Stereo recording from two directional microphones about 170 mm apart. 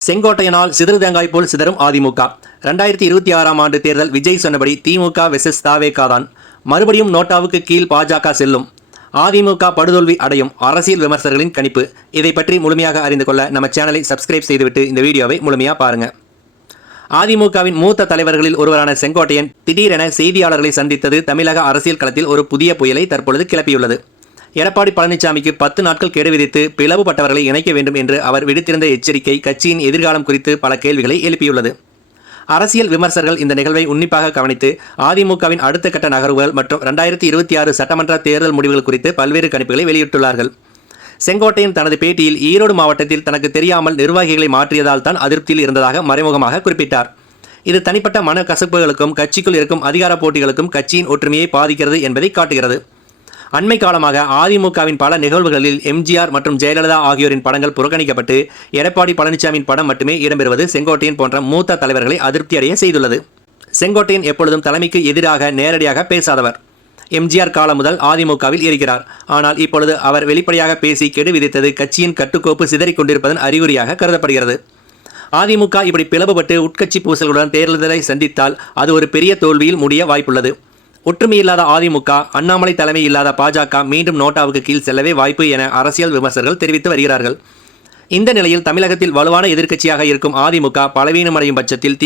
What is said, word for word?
செங்கோட்டையனால் சிதறு தேங்காய் போல் சிதறும் அதிமுக. ரெண்டாயிரத்தி இருபத்தி ஆறாம் ஆண்டு தேர்தல் விஜய் சொன்னபடி திமுக வெர்சஸ் தாவேகா தான். மறுபடியும் நோட்டாவுக்கு கீழ் பாஜக செல்லும். அதிமுக படுதோல்வி அடையும். அரசியல் விமர்சகர்களின் கணிப்பு. இதை பற்றி முழுமையாக அறிந்து கொள்ள நம்ம சேனலை சப்ஸ்கிரைப் செய்துவிட்டு இந்த வீடியோவை முழுமையாக பாருங்க. அதிமுகவின் மூத்த தலைவர்களில் ஒருவரான செங்கோட்டையன் திடீரென செய்தியாளர்களை சந்தித்தது தமிழக அரசியல் களத்தில் ஒரு புதிய புயலை தற்பொழுது கிளப்பியுள்ளது. எடப்பாடி பழனிசாமிக்கு பத்து நாட்கள் கெடு விதித்து பிளவுபட்டவர்களை இணைக்க வேண்டும் என்று அவர் விடுத்திருந்த எச்சரிக்கை கட்சியின் எதிர்காலம் குறித்து பல கேள்விகளை எழுப்பியுள்ளது. அரசியல் விமர்சகர்கள் இந்த நிகழ்வை உன்னிப்பாக கவனித்து அதிமுகவின் அடுத்த கட்ட நகர்வுகள் மற்றும் இரண்டாயிரத்தி இருபத்தி ஆறு சட்டமன்ற தேர்தல் முடிவுகள் குறித்து பல்வேறு கணிப்புகளை வெளியிட்டுள்ளார்கள். செங்கோட்டையன் தனது பேட்டியில் ஈரோடு மாவட்டத்தில் தனக்கு தெரியாமல் நிர்வாகிகளை மாற்றியதால் தான் அதிருப்தியில் இருந்ததாக மறைமுகமாக குறிப்பிட்டார். இது தனிப்பட்ட மன கசப்புகளுக்கும் கட்சிக்குள் இருக்கும் அதிகார போட்டிகளுக்கும் கட்சியின் ஒற்றுமையை பாதிக்கிறது என்பதை காட்டுகிறது. அண்மை காலமாக அதிமுகவின் பல நிகழ்வுகளில் எம்ஜிஆர் மற்றும் ஜெயலலிதா ஆகியோரின் படங்கள் புறக்கணிக்கப்பட்டு எடப்பாடி பழனிசாமியின் படம் மட்டுமே இடம்பெறுவது செங்கோட்டையன் போன்ற மூத்த தலைவர்களை அதிருப்தி அடைய செய்துள்ளது. செங்கோட்டையன் எப்பொழுதும் தலைமைக்கு எதிராக நேரடியாக பேசாதவர். எம்ஜிஆர் காலம் முதல் அதிமுகவில் இருக்கிறார். ஆனால் இப்பொழுது அவர் வெளிப்படையாக பேசி கெடு விதித்தது கட்சியின் கட்டுக்கோப்பு சிதறிக் கொண்டிருப்பதன் அறிகுறியாக கருதப்படுகிறது. அதிமுக இப்படி பிளவுபட்டு உட்கட்சி பூசல்களுடன் தேர்தலை சந்தித்தால் அது ஒரு பெரிய தோல்வியில் முடிய வாய்ப்புள்ளது. ஒற்றுமை இல்லாத அதிமுக, அண்ணாமலை தலைமை இல்லாத பாஜக மீண்டும் நோட்டாவுக்கு கீழ் செல்லவே வாய்ப்பு என அரசியல் விமர்சகர்கள் தெரிவித்து வருகிறார்கள். இந்த நிலையில் தமிழகத்தில் வலுவான எதிர்க்கட்சியாக இருக்கும் அதிமுக பலவீனமடையும் பட்சத்தில்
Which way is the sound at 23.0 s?
15° left (ahead or behind).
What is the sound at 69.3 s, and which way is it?
Speech, 15° left (ahead or behind).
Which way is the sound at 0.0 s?
15° left (ahead or behind).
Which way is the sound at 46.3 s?
15° left (ahead or behind).